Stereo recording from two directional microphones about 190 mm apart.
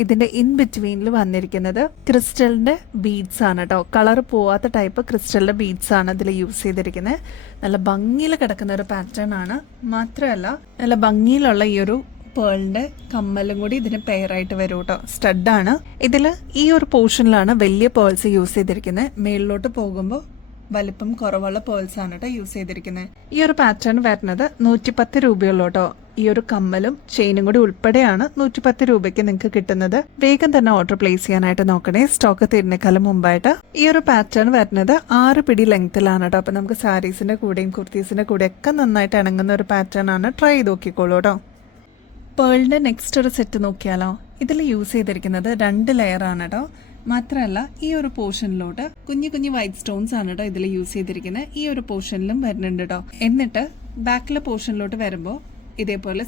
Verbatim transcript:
ഇതിന്റെ ഇൻ ബിറ്റ്വീനിൽ വന്നിരിക്കുന്നത് ക്രിസ്റ്റലിന്റെ ബീഡ്സ് ആണ് കേട്ടോ. കളർ പോവാത്ത ടൈപ്പ് ക്രിസ്റ്റലിന്റെ ബീഡ്സ് ആണ് ഇതിൽ യൂസ് ചെയ്തിരിക്കുന്നത്. നല്ല ഭംഗിയിൽ കിടക്കുന്ന ഒരു പാറ്റേൺ ആണ്. മാത്രമല്ല നല്ല ഭംഗിയിലുള്ള ഈ ഒരു പേളിന്റെ കമ്മലും കൂടി ഇതിന് പെയറായിട്ട് വരും കേട്ടോ. സ്റ്റഡാണ്. ഇതിൽ ഈ ഒരു പോർഷനിലാണ് വലിയ പേൾസ് യൂസ് ചെയ്തിരിക്കുന്നത്. മേളിലോട്ട് പോകുമ്പോൾ വലിപ്പം കുറവുള്ള പേൾസ് ആണ് കേട്ടോ യൂസ് ചെയ്തിരിക്കുന്നത്. ഈ ഒരു പാറ്റേൺ വരുന്നത് നൂറ്റിപ്പത്ത് രൂപയുള്ളൂ കേട്ടോ. ഈ ഒരു കമ്മലും ചെയിനും കൂടി ഉൾപ്പെടെയാണ് നൂറ്റിപ്പത്ത് രൂപയ്ക്ക് നിങ്ങൾക്ക് കിട്ടുന്നത്. വേഗം തന്നെ ഓർഡർ പ്ലേസ് ചെയ്യാനായിട്ട് നോക്കണേ, സ്റ്റോക്ക് തീരുന്നേക്കാളും മുമ്പായിട്ട്. ഈ ഒരു പാറ്റേൺ വരുന്നത് ആറ് പിടി ലെങ്ത്തിലാണ് കേട്ടോ. അപ്പൊ നമുക്ക് സാരീസിന്റെ കൂടെയും കുർത്തീസിന്റെ കൂടെയും ഒക്കെ നന്നായിട്ട് ഇണങ്ങുന്ന ഒരു പാറ്റേൺ ആണ്. ട്രൈ ചെയ്ത് നോക്കിക്കോളൂ കേട്ടോ. പേളിന്റെ നെക്സ്റ്റ് ഒരു സെറ്റ് നോക്കിയാലോ. ഇതിൽ യൂസ് ചെയ്തിരിക്കുന്നത് രണ്ട് ലെയർ ആണ് കേട്ടോ. മാത്രമല്ല ഈ ഒരു പോർഷനിലോട്ട് കുഞ്ഞു കുഞ്ഞു വൈറ്റ് സ്റ്റോൺസ് ആണ് കേട്ടോ ഇതിൽ യൂസ് ചെയ്തിരിക്കുന്നത്. ഈ ഒരു പോർഷനിലും വരുന്നുണ്ട് കേട്ടോ. എന്നിട്ട് ബാക്കിലെ പോർഷനിലോട്ട് വരുമ്പോൾ ഇതേപോലെ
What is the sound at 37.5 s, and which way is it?
A woman's voice, 70° left (ahead or behind).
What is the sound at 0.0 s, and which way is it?
A woman's voice, 90° left.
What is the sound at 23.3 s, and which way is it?
A woman's voice, 90° left.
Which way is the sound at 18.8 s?
75° left (ahead or behind).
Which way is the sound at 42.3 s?
65° left (ahead or behind).